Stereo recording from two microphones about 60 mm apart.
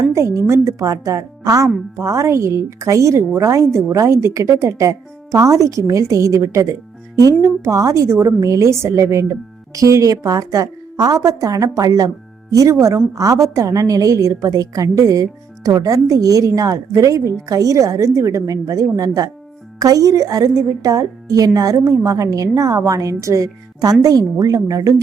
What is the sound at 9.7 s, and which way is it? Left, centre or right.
A woman's voice, right.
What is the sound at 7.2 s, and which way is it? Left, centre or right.
A woman's voice, right.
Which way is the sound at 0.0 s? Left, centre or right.
Right.